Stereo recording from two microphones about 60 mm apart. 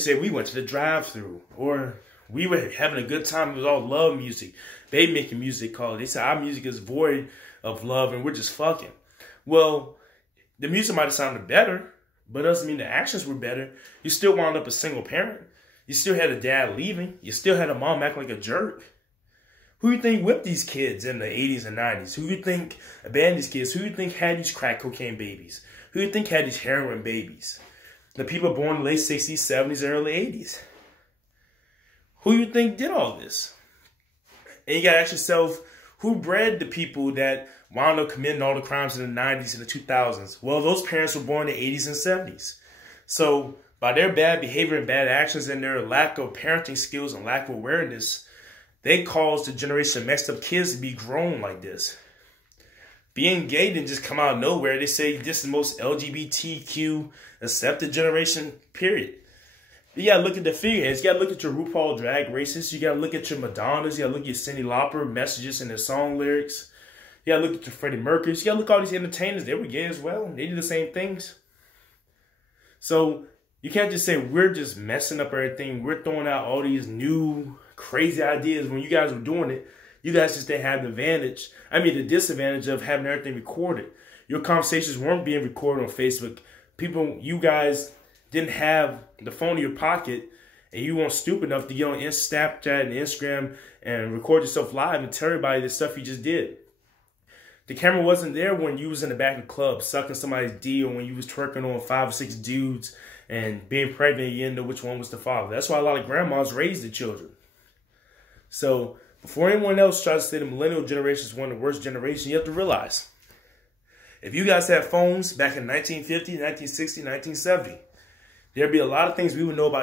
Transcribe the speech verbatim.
Say we went to the drive-thru, or we were having a good time. It was all love music. They making music called. They said our music is void of love and we're just fucking. Well, the music might have sounded better, but it doesn't mean the actions were better. You still wound up a single parent. You still had a dad leaving. You still had a mom act like a jerk. Who you think whipped these kids in the eighties and nineties? Who you think abandoned these kids? Who you think had these crack cocaine babies? Who you think had these heroin babies? The people born in the late sixties, seventies, and early eighties. Who you think did all this? And you got to ask yourself, who bred the people that wound up committing all the crimes in the nineties and the two thousands? Well, those parents were born in the eighties and seventies. So by their bad behavior and bad actions and their lack of parenting skills and lack of awareness, they caused the generation of messed up kids to be grown like this. Being gay didn't just come out of nowhere. They say this is the most L G B T Q accepted generation, period. You gotta look at the figureheads. You gotta look at your RuPaul drag races. You gotta look at your Madonnas. You gotta look at your Cyndi Lauper messages and their song lyrics. You gotta look at your Freddie Mercury. You gotta look at all these entertainers. They were gay as well. They did the same things. So you can't just say we're just messing up everything. We're throwing out all these new crazy ideas when you guys were doing it. You guys just didn't have the advantage. I mean, the disadvantage of having everything recorded. Your conversations weren't being recorded on Facebook. People, you guys didn't have the phone in your pocket, and you weren't stupid enough to get on Snapchat and Instagram and record yourself live and tell everybody the stuff you just did. The camera wasn't there when you was in the back of the club sucking somebody's D, or when you was twerking on five or six dudes and being pregnant, you didn't know which one was the father. That's why a lot of grandmas raised the children. So before anyone else tries to say the millennial generation is one of the worst generations, you have to realize, if you guys had phones back in nineteen fifty, nineteen sixty, nineteen seventy, there'd be a lot of things we would know about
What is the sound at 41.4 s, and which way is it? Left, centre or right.
Speech, left.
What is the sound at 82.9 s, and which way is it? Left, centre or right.
Speech, centre.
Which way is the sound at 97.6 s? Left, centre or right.
Left.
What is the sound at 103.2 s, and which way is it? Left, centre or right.
Speech, left.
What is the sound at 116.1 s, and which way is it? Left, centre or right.
Speech, left.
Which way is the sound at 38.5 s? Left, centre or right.
Left.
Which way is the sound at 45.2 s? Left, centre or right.
Left.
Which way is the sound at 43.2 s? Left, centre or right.
Left.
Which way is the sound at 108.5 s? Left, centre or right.
Left.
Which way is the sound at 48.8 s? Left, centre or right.
Left.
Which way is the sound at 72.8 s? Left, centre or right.
Left.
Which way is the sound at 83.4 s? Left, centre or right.
Left.